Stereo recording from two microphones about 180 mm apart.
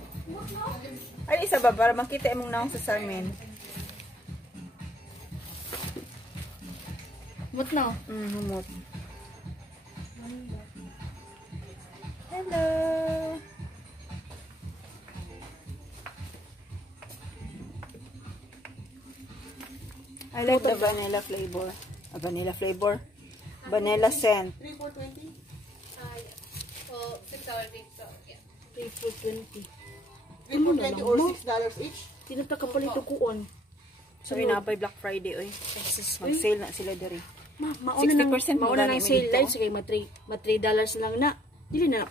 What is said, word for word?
Ay, isa ba? Para makita mong naong sa samin. Humot na? Hmm, humot. Hello! I like the vanilla flavor. A vanilla flavor? Vanilla scent. three for twenty? Ah, yeah. So, six dollars each. So, yeah. three for twenty. three for twenty or six dollars each? Tinata ka palito kuon. So, inapay Black Friday, oy. Mag-sale na sila diri. Ma, mauna nang, mauna nang sale live. Sige, ma three dollars lang na. Dili na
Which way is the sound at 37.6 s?
55° left (ahead or behind).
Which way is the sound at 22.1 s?
20° left (ahead or behind).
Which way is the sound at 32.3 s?
50° left (ahead or behind).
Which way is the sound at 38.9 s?
60° left (ahead or behind).